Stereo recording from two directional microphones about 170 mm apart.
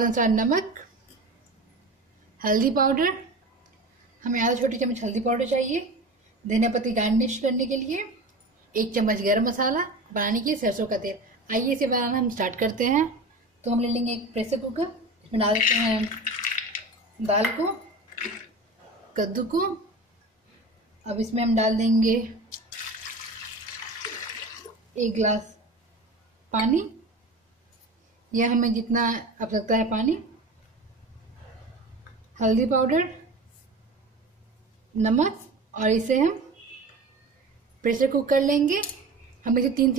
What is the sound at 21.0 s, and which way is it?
A woman's voice, 40° right (ahead or behind).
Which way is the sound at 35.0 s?
45° right (ahead or behind).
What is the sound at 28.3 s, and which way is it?
A woman's voice, 50° right (ahead or behind).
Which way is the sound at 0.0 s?
50° right (ahead or behind).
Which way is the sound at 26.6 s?
50° right (ahead or behind).